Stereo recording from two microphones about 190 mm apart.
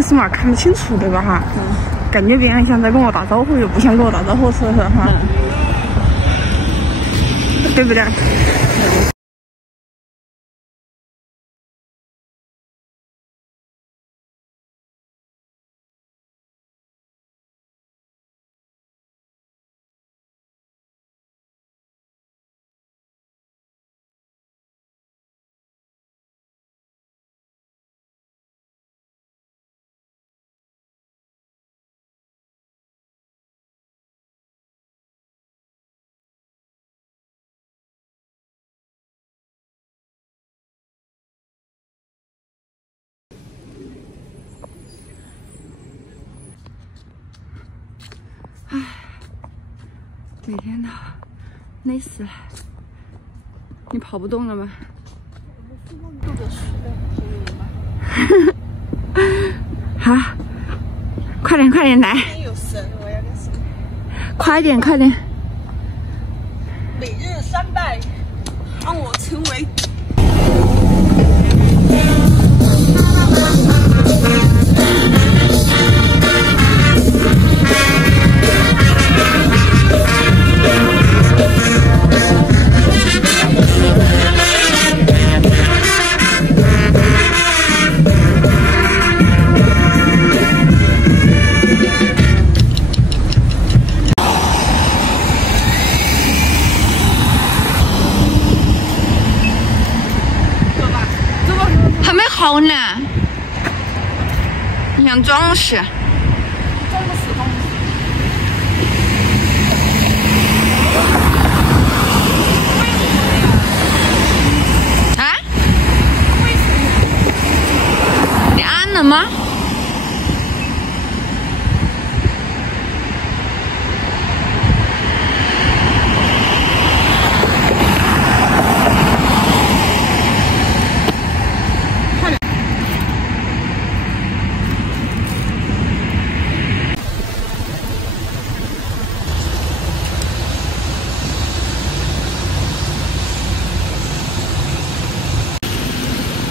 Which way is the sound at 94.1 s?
35° left (ahead or behind).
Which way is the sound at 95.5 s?
55° right (ahead or behind).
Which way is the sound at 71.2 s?
35° right (ahead or behind).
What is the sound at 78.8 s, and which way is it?
Music, centre (ahead or behind).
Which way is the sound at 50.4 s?
Centre (ahead or behind).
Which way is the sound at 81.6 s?
15° left (ahead or behind).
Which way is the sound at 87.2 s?
15° left (ahead or behind).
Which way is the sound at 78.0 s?
15° right (ahead or behind).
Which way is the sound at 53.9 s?
Centre (ahead or behind).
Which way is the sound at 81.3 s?
5° right (ahead or behind).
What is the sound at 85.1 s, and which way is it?
Beatboxing, 10° right (ahead or behind).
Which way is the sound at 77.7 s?
5° right (ahead or behind).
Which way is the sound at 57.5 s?
5° right (ahead or behind).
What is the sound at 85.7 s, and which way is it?
Music, 5° left (ahead or behind).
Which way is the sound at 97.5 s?
15° right (ahead or behind).